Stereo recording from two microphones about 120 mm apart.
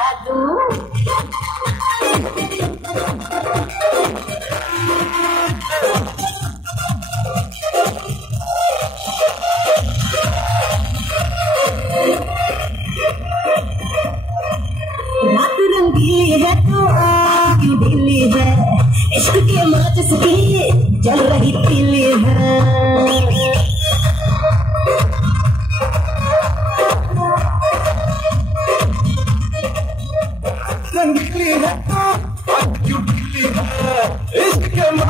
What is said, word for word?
रात रंगीली है तो आग क्यों ढीली है, इश्क के माचिस की जल रही तीली है। रंगीली है तो आग क्यों ढीली है, इश्क के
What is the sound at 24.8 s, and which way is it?
Music, 45° right (ahead or behind).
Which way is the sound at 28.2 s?
50° right (ahead or behind).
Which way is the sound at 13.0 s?
60° right (ahead or behind).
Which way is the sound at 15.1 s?
55° right (ahead or behind).